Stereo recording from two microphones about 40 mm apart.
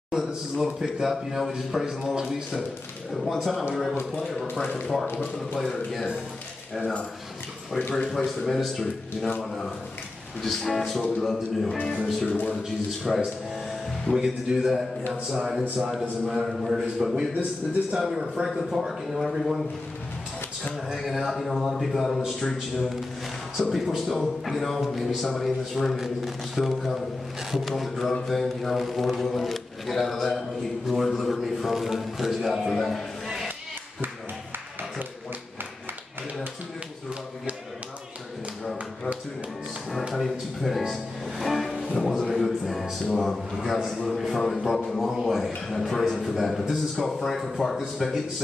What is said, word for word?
This is a little picked up, you know, we just praise the Lord. We used to, at one time we were able to play over at Franklin Park. We're going to play there again. And uh, what a great place to minister, you know, and uh, we just, that's what we love to do, minister the word of Jesus Christ. And we get to do that outside, inside, doesn't matter where it is. But we, this, at this time we were in Franklin Park, you know, everyone was kind of hanging out, you know, a lot of people out on the streets, you know. And some people still, you know, maybe somebody in this room maybe still kind of hooked on the drug thing, you know, Lord willing to get out of that, like the Lord delivered me from it, and praise God for that. Because, uh, I'll tell you, one, I didn't have two nickels to rub together when I was drinking and drugging. I had two nickels, not even two pennies. And it wasn't a good thing. So um, God's delivered me from it, brought me a long way, and I praise Him for that. But this is called Franklin Park. This is about getting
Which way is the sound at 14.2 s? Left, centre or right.
Centre.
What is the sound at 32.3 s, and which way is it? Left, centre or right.
A man's voice, centre.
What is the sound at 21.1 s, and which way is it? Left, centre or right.
Speech, centre.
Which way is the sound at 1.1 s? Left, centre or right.
Centre.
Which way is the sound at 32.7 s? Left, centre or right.
Centre.